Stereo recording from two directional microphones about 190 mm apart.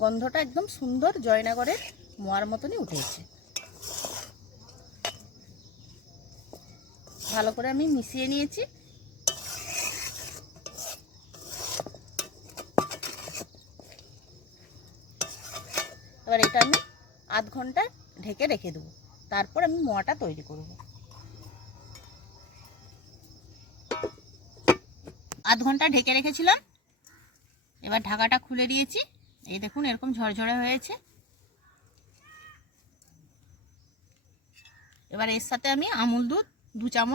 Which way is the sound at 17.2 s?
55° left (ahead or behind).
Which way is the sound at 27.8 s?
60° left (ahead or behind).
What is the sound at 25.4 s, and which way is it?
A woman's voice, 60° left (ahead or behind).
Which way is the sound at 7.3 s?
55° left (ahead or behind).